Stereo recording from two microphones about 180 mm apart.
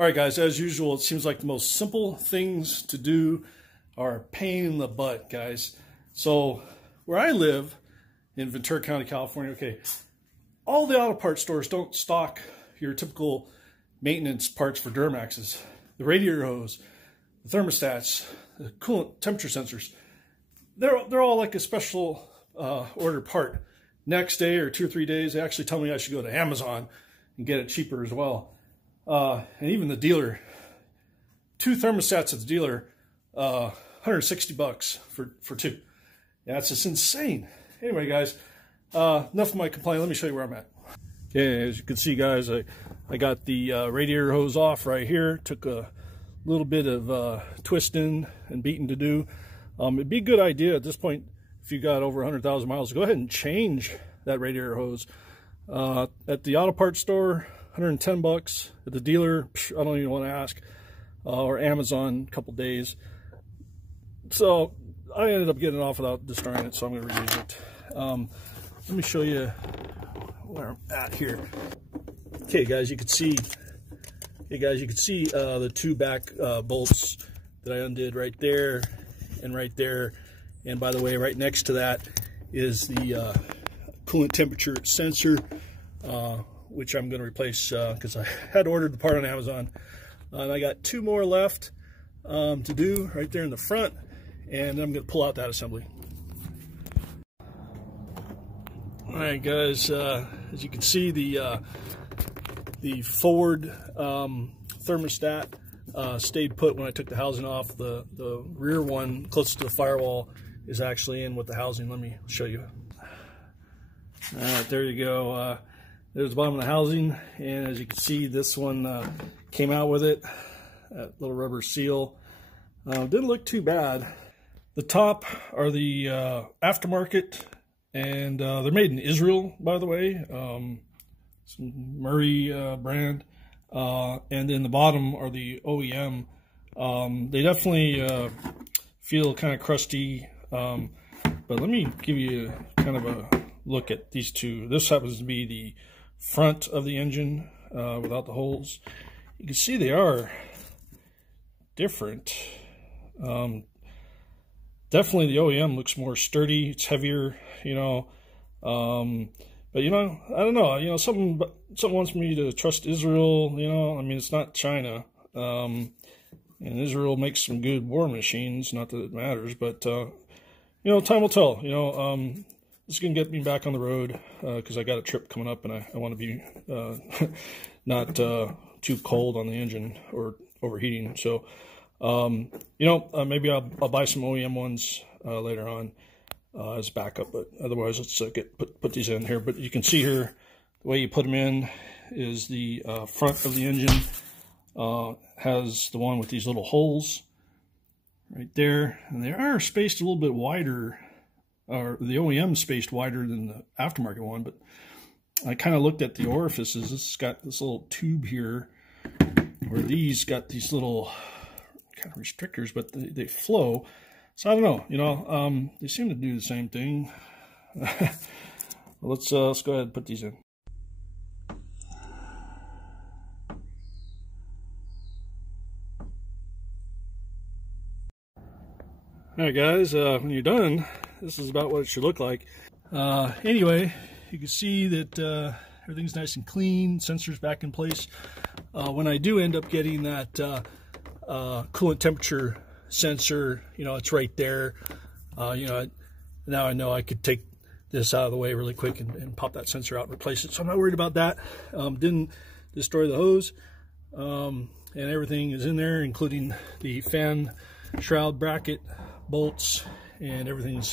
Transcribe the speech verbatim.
All right, guys, as usual, it seems like the most simple things to do are a pain in the butt, guys. So where I live in Ventura County, California, okay, all the auto parts stores don't stock your typical maintenance parts for Duramaxes. The radiator hose, the thermostats, the coolant temperature sensors, they're, they're all like a special uh, order part. Next day or two or three days, they actually tell me I should go to Amazon and get it cheaper as well. Uh, and even the dealer, two thermostats at the dealer, uh, one hundred sixty bucks for, for two. Yeah, it's just insane. Anyway, guys, uh, enough of my complaint. Let me show you where I'm at. Okay, as you can see, guys, I, I got the uh, radiator hose off right here. Took a little bit of uh, twisting and beating to do. Um, it'd be a good idea at this point, if you got over one hundred thousand miles, to go ahead and change that radiator hose. Uh, at the auto parts store, one hundred ten bucks. At the dealer, psh, I don't even want to ask. Uh, or Amazon, a couple days. So I ended up getting it off without destroying it, so I'm going to reuse it. Um, let me show you where I'm at here. Okay, guys, you can see. Okay, guys, you can see uh, the two back uh, bolts that I undid right there and right there. And by the way, right next to that is the uh, coolant temperature sensor, uh, which I'm going to replace because uh, I had ordered the part on Amazon. Uh, and I got two more left um, to do right there in the front, and then I'm going to pull out that assembly. All right, guys, uh, as you can see, the uh, the forward um, thermostat uh, stayed put when I took the housing off. The, the rear one closest to the firewall is actually in with the housing. Let me show you. All right, there you go. Uh, there's the bottom of the housing, and as you can see, this one uh, came out with it. That little rubber seal. Uh, didn't look too bad. The top are the uh, aftermarket, and uh, they're made in Israel, by the way. Um, some Murray uh, brand. Uh, and then the bottom are the O E M. Um, they definitely uh, feel kind of crusty. Um, but let me give you kind of a look at these two. This happens to be the front of the engine uh, without the holes. You can see they are different. Um, definitely the O E M looks more sturdy. It's heavier, you know. Um, but, you know, I don't know. You know, something, something wants me to trust Israel, you know. I mean, it's not China. Um, and Israel makes some good war machines. Not that it matters, but... Uh, You know, time will tell. You know, um, this is going to get me back on the road because uh, I got a trip coming up and I, I want to be uh, not uh, too cold on the engine or overheating. So, um, you know, uh, maybe I'll, I'll buy some O E M ones uh, later on uh, as backup. But otherwise, let's uh, get put, put these in here. But you can see here, the way you put them in is the uh, front of the engine uh, has the one with these little holes right there, and they are spaced a little bit wider, or the O E M spaced wider than the aftermarket one, but I kind of looked at the orifices. This has got this little tube here, where these got these little kind of restrictors, but they, they flow. So I don't know, you know, um, they seem to do the same thing. well, let's, uh, let's go ahead and put these in. Alright guys, uh, when you're done, this is about what it should look like. Uh, anyway, you can see that uh, everything's nice and clean, sensors back in place. Uh, when I do end up getting that uh, uh, coolant temperature sensor, you know, it's right there. Uh, you know, now I know I could take this out of the way really quick and, and pop that sensor out and replace it. So I'm not worried about that. Um, didn't destroy the hose. Um, and everything is in there, including the fan shroud bracket bolts, and everything's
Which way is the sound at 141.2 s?
5° left (ahead or behind).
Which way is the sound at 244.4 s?
Centre (ahead or behind).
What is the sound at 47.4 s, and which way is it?
Speech, 10° right (ahead or behind).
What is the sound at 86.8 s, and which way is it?
Speech, 10° left (ahead or behind).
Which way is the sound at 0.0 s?
Centre (ahead or behind).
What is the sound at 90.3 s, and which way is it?
Speech, centre (ahead or behind).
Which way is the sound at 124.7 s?
5° left (ahead or behind).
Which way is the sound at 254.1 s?
Centre (ahead or behind).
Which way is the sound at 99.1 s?
Centre (ahead or behind).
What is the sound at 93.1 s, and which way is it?
Speech, 15° left (ahead or behind).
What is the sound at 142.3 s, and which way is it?
Speech, 5° left (ahead or behind).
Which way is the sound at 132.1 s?
5° left (ahead or behind).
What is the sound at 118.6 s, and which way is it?
A man's voice, 15° left (ahead or behind).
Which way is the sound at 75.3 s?
20° left (ahead or behind).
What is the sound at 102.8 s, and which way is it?
Speech, centre (ahead or behind).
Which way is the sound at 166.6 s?
5° left (ahead or behind).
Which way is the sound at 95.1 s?
20° left (ahead or behind).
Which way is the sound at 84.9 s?
30° left (ahead or behind).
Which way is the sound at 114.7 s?
15° left (ahead or behind).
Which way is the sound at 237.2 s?
5° left (ahead or behind).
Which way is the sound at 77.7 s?
15° left (ahead or behind).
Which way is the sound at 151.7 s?
5° left (ahead or behind).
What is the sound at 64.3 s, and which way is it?
Speech, 10° right (ahead or behind).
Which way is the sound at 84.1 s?
45° left (ahead or behind).